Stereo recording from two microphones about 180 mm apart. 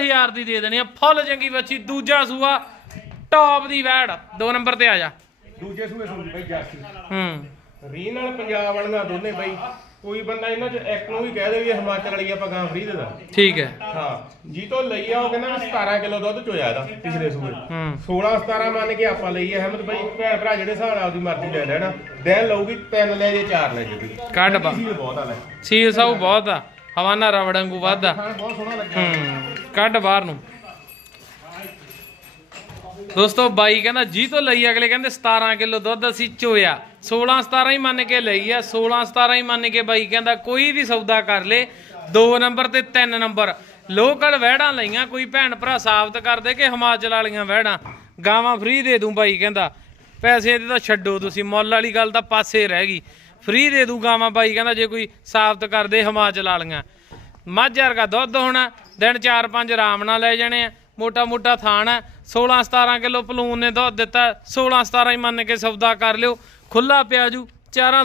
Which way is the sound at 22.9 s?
35° right (ahead or behind).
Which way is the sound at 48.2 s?
15° right (ahead or behind).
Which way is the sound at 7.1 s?
5° right (ahead or behind).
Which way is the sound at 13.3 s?
Centre (ahead or behind).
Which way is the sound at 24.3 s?
10° right (ahead or behind).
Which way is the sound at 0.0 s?
10° left (ahead or behind).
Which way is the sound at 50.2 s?
5° right (ahead or behind).